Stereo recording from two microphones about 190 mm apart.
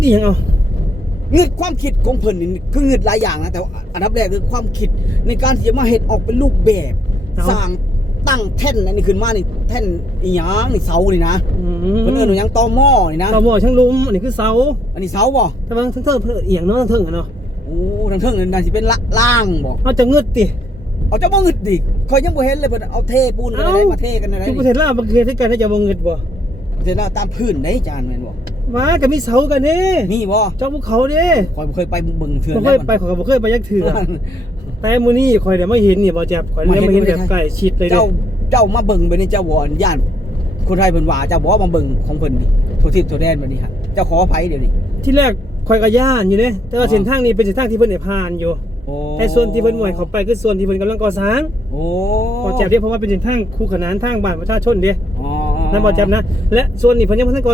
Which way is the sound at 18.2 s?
20° left (ahead or behind).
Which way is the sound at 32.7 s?
20° right (ahead or behind).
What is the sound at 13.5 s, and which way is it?
Speech, 20° right (ahead or behind).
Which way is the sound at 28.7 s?
20° right (ahead or behind).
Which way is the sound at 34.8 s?
15° right (ahead or behind).